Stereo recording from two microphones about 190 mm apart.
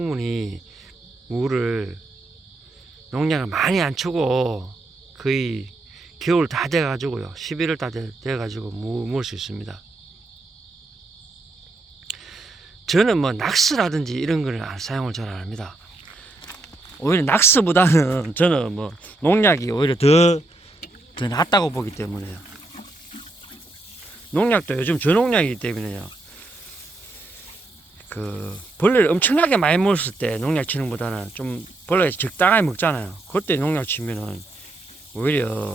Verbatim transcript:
충분히 물을 농약을 많이 안 주고 거의 겨울 다 돼가지고요. 십일월 다 돼가지고 먹을 수 있습니다. 저는 뭐 낙스라든지 이런 거는 사용을 잘 안 합니다. 오히려 낙스보다는 저는 뭐 농약이 오히려 더, 더 낫다고 보기 때문에요. 농약도 요즘 저농약이기 때문에요. 그 벌레를 엄청나게 많이 먹었을 때 농약 치는 것보다는 좀 벌레가 적당하게 먹잖아요. 그때 농약 치면은 오히려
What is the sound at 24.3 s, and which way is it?
Speech, 5° left (ahead or behind).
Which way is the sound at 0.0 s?
Centre (ahead or behind).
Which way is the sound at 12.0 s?
Centre (ahead or behind).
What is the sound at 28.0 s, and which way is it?
Speech, 10° left (ahead or behind).